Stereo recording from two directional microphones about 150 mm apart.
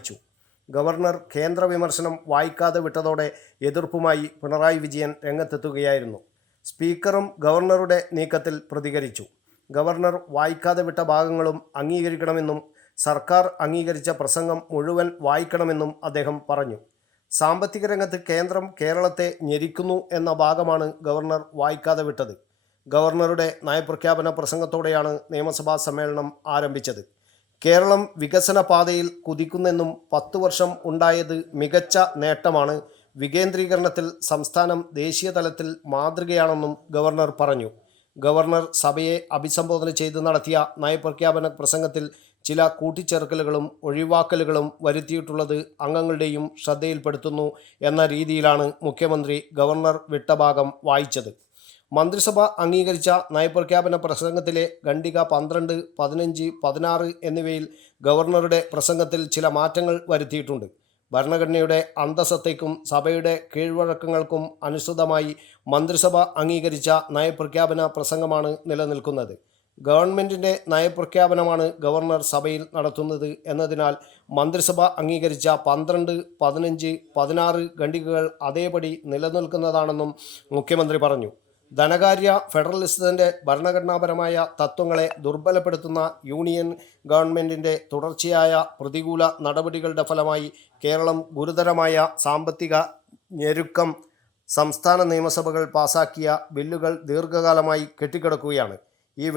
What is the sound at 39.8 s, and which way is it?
Speech, 35° left (ahead or behind).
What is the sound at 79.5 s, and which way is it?
A man's voice, 40° left (ahead or behind).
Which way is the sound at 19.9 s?
25° left (ahead or behind).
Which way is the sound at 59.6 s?
40° left (ahead or behind).